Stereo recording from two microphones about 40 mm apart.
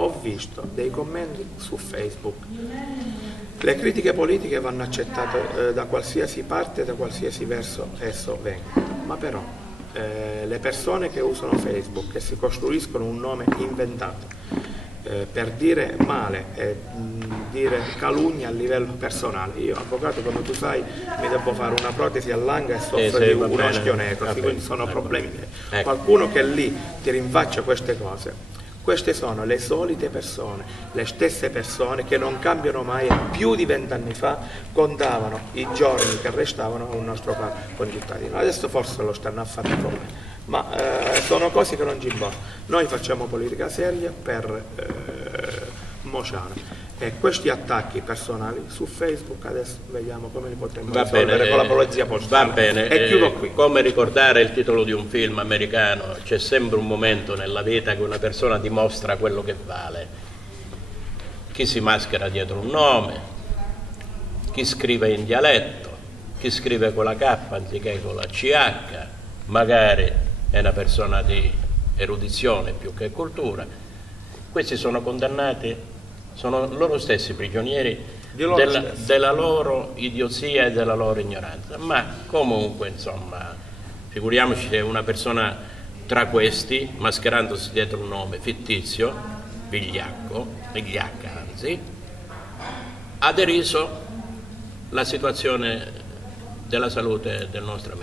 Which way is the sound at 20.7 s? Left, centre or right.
Centre.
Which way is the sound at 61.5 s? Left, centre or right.
Centre.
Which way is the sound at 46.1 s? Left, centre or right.
Centre.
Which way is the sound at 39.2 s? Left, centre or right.
Centre.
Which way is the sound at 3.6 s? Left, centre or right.
Centre.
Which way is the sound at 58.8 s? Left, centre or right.
Centre.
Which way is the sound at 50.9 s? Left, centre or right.
Centre.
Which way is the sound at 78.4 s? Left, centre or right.
Centre.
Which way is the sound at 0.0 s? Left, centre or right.
Centre.